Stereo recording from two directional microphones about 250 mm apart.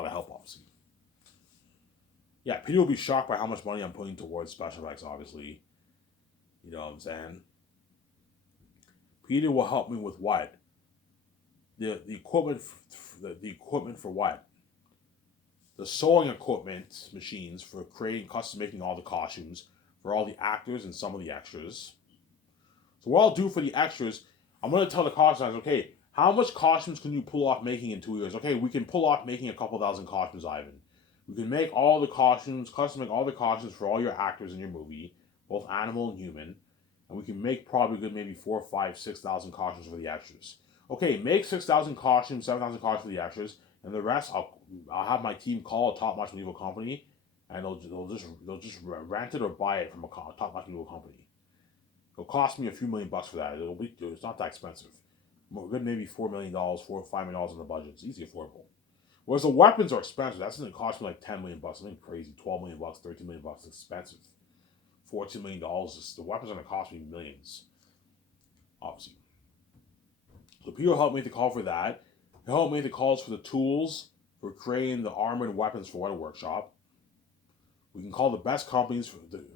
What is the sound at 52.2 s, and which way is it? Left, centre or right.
Speech, centre.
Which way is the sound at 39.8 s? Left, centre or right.
Centre.